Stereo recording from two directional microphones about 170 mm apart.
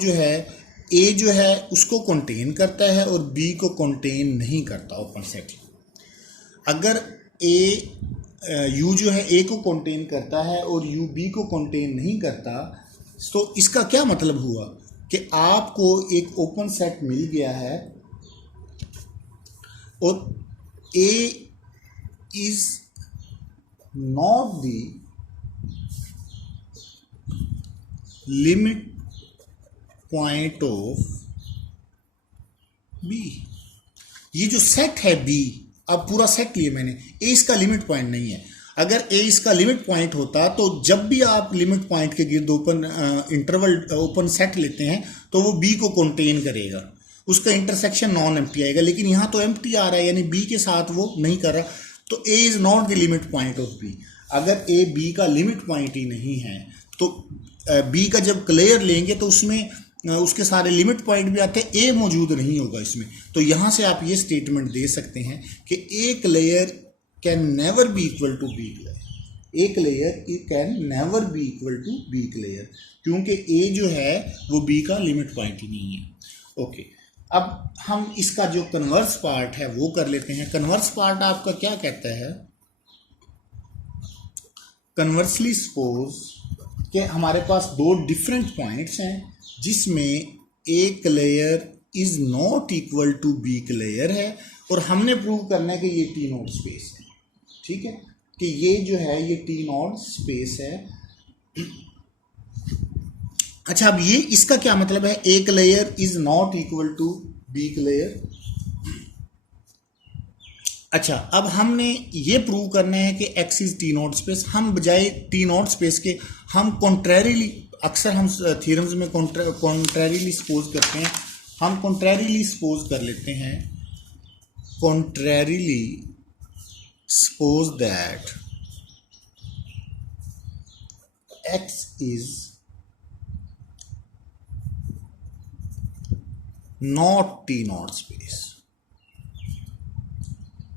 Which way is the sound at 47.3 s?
55° left (ahead or behind).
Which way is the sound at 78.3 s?
40° left (ahead or behind).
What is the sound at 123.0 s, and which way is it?
Speech, 60° left (ahead or behind).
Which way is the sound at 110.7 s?
50° left (ahead or behind).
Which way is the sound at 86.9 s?
45° left (ahead or behind).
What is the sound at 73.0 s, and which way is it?
Speech, 40° left (ahead or behind).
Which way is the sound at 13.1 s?
50° left (ahead or behind).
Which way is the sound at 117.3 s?
60° left (ahead or behind).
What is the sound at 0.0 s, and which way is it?
Speech, 60° left (ahead or behind).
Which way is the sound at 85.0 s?
65° left (ahead or behind).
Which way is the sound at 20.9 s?
55° left (ahead or behind).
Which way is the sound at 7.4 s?
50° left (ahead or behind).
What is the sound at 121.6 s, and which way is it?
Speech, 40° left (ahead or behind).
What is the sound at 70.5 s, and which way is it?
Speech, 35° left (ahead or behind).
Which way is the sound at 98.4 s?
35° left (ahead or behind).